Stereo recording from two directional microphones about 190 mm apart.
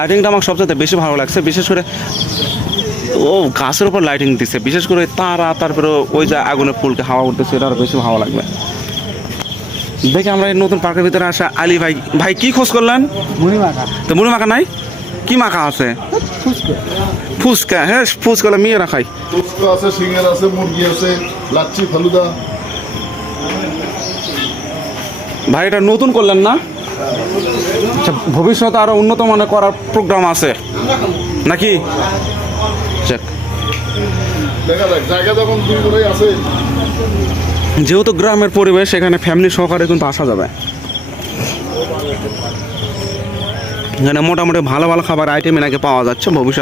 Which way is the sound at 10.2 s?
20° right (ahead or behind).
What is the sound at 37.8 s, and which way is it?
Speech, 10° left (ahead or behind).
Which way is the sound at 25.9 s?
20° right (ahead or behind).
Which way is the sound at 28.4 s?
20° right (ahead or behind).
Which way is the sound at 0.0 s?
15° left (ahead or behind).